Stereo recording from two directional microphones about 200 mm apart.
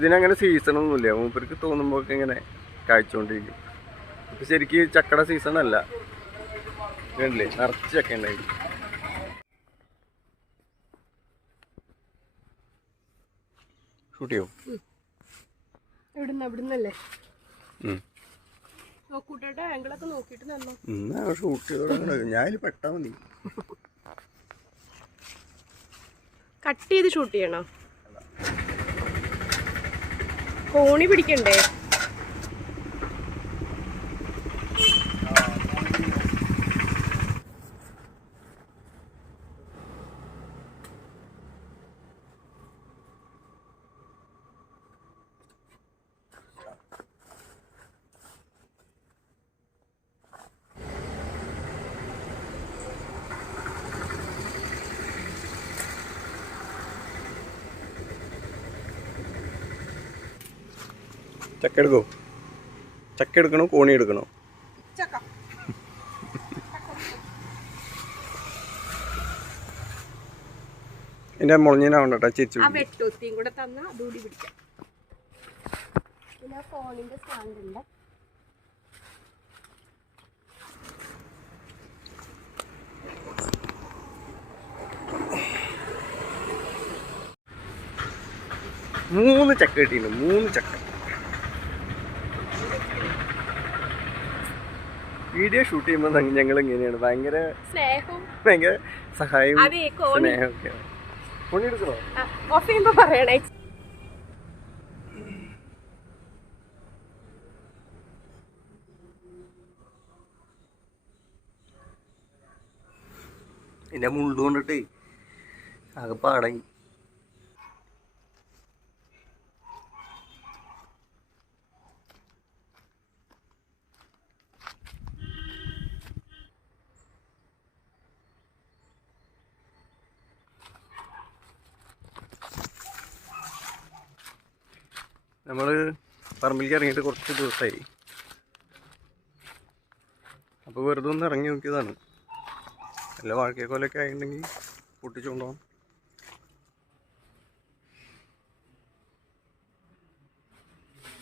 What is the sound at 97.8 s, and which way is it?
A woman's voice, 20° right (ahead or behind).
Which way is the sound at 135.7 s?
5° right (ahead or behind).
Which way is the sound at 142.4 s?
Centre (ahead or behind).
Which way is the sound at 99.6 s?
30° right (ahead or behind).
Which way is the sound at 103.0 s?
5° right (ahead or behind).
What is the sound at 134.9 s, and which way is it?
Zipper, centre (ahead or behind).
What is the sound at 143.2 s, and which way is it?
Speech, centre (ahead or behind).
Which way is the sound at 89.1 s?
10° right (ahead or behind).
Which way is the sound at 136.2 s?
15° left (ahead or behind).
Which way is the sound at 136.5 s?
Centre (ahead or behind).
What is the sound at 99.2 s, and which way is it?
Speech, 10° right (ahead or behind).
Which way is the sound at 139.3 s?
Centre (ahead or behind).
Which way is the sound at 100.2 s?
5° right (ahead or behind).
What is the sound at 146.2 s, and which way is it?
Biting, 10° left (ahead or behind).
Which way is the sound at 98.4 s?
Centre (ahead or behind).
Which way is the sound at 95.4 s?
Centre (ahead or behind).